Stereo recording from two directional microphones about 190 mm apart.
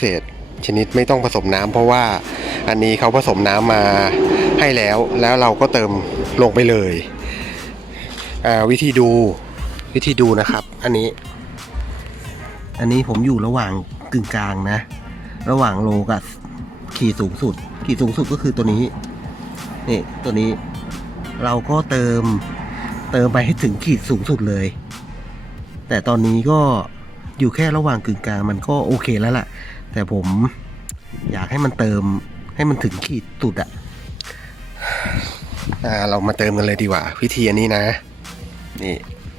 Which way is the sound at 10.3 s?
25° right (ahead or behind).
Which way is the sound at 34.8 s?
10° left (ahead or behind).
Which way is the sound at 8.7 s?
5° right (ahead or behind).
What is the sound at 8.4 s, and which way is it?
Speech, 25° right (ahead or behind).